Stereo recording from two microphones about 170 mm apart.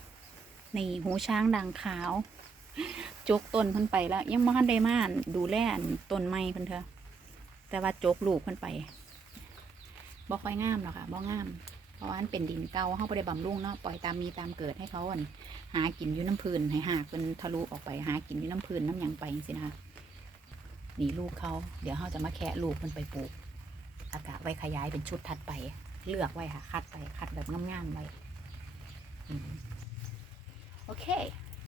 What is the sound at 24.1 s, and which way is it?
Speech, 15° right (ahead or behind).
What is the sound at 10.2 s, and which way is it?
Speech, 15° right (ahead or behind).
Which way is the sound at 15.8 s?
25° right (ahead or behind).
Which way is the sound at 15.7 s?
25° right (ahead or behind).